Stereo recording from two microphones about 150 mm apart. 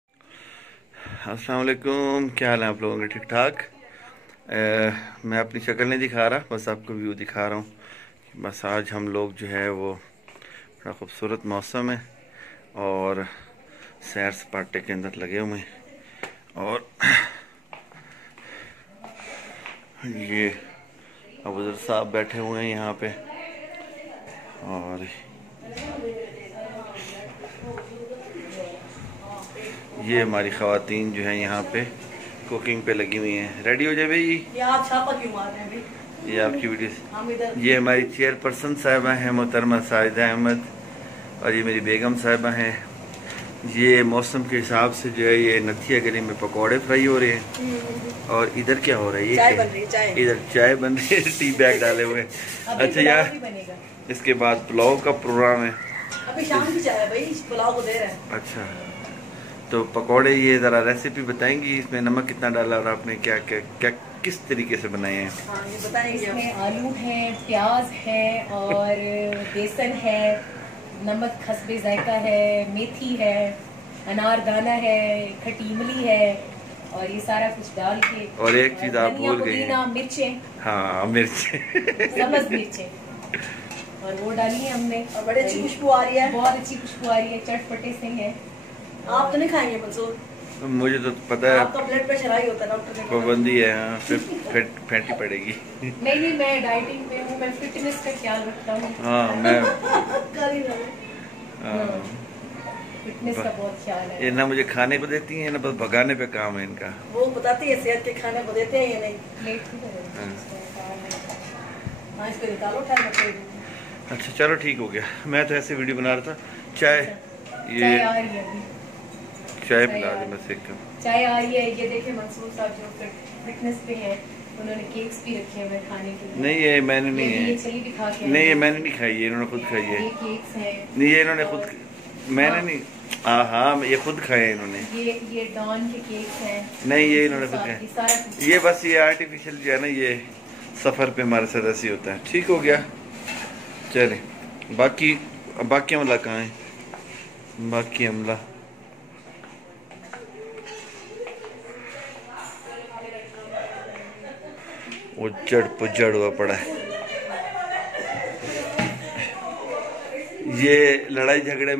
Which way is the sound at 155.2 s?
Centre (ahead or behind).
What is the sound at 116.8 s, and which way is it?
A man's voice, 15° left (ahead or behind).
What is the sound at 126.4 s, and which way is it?
A man's voice, 10° left (ahead or behind).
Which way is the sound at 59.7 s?
20° left (ahead or behind).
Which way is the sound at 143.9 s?
5° left (ahead or behind).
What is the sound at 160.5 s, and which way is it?
Speech, 10° left (ahead or behind).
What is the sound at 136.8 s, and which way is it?
A man's voice, 10° left (ahead or behind).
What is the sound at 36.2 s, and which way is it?
A man's voice, 5° left (ahead or behind).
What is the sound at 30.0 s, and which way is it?
A man's voice, 10° left (ahead or behind).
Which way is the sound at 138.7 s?
15° left (ahead or behind).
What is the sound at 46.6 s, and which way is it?
A man's voice, 10° left (ahead or behind).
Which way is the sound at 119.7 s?
10° left (ahead or behind).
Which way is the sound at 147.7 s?
10° left (ahead or behind).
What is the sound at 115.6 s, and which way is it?
A man's voice, centre (ahead or behind).